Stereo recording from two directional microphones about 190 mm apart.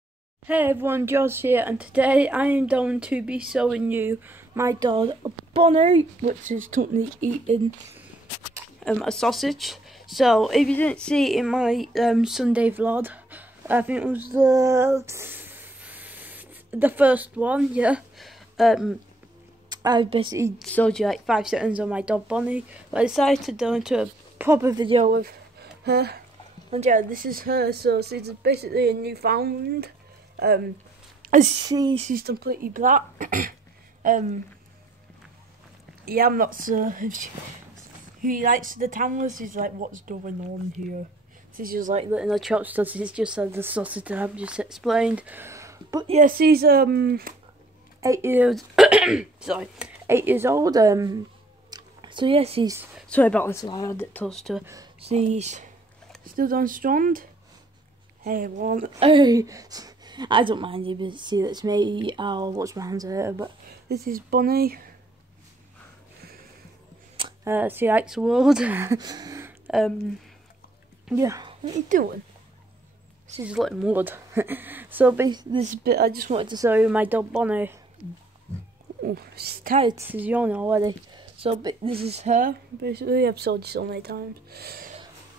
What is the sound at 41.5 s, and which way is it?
Speech, 50° right (ahead or behind).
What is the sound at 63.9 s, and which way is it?
Speech, 55° right (ahead or behind).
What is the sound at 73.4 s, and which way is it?
Speech, centre (ahead or behind).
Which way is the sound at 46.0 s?
40° right (ahead or behind).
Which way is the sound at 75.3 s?
25° right (ahead or behind).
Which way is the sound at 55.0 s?
35° right (ahead or behind).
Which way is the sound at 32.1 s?
55° right (ahead or behind).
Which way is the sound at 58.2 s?
45° right (ahead or behind).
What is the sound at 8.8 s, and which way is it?
Speech, 5° left (ahead or behind).